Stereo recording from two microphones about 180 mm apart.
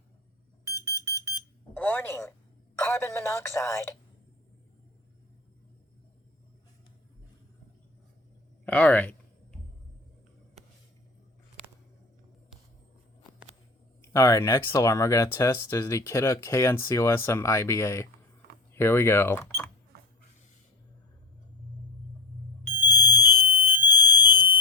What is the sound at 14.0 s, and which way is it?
Speech, 15° left (ahead or behind).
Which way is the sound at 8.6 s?
10° left (ahead or behind).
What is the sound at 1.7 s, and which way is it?
A woman's voice, 10° left (ahead or behind).